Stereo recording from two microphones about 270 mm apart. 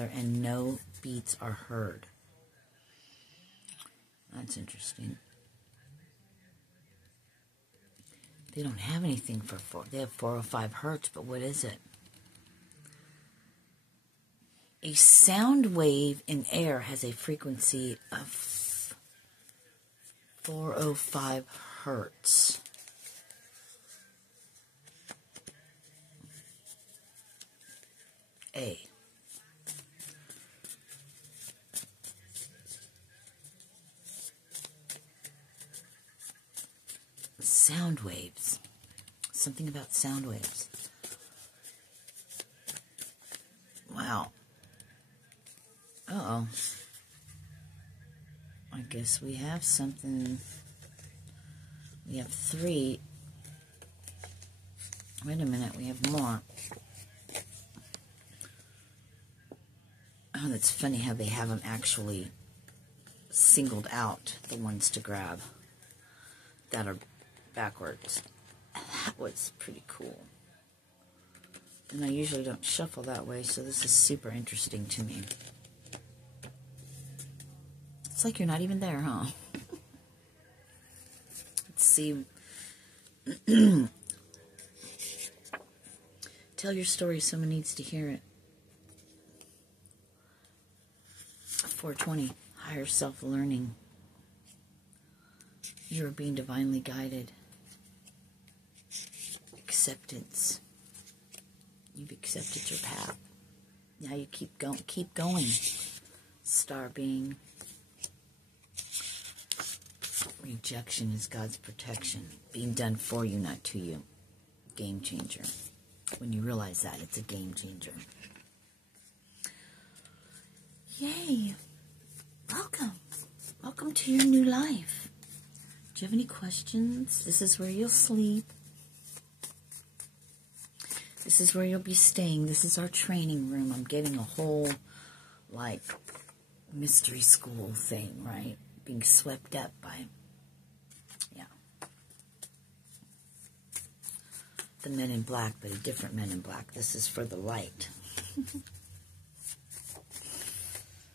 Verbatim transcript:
and no beats are heard. That's interesting. They don't have anything for four. They have four oh five hertz, but what is it? A sound wave in air has a frequency of four oh five hertz. A. Sound waves. Something about sound waves. Wow. Uh-oh. I guess we have something. We have three. Wait a minute, we have more. Oh, that's funny how they have them actually singled out, the ones to grab that are backwards. That was pretty cool. And I usually don't shuffle that way, so this is super interesting to me. It's like you're not even there, huh? Let's see. Tell your story, someone needs to hear it. four twenty, higher self-learning. You are being divinely guided. Acceptance. You've accepted your path. Now you keep going. Keep going. Star being. Rejection is God's protection. Being done for you, not to you. Game changer. When you realize that, it's a game changer. Yay. Welcome. Welcome to your new life. Do you have any questions? This is where you'll sleep. This is where you'll be staying. This is our training room. I'm getting a whole, like, mystery school thing, right? Being swept up by, yeah. The Men in Black, but a different Men in Black. This is for the light.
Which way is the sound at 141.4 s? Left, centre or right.
Centre.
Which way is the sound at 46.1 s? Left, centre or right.
Centre.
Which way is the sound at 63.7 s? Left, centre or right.
Centre.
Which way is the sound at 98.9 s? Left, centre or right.
Right.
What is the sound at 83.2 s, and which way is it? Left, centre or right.
Throat clearing, centre.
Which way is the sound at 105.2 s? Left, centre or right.
Right.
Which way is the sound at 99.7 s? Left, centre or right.
Centre.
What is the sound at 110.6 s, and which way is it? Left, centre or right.
Speech, centre.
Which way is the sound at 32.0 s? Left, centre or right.
Centre.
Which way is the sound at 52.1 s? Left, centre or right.
Centre.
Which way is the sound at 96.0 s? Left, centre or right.
Centre.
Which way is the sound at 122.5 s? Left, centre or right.
Centre.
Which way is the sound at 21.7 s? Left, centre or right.
Centre.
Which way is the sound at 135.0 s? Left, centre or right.
Centre.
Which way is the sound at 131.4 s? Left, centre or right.
Centre.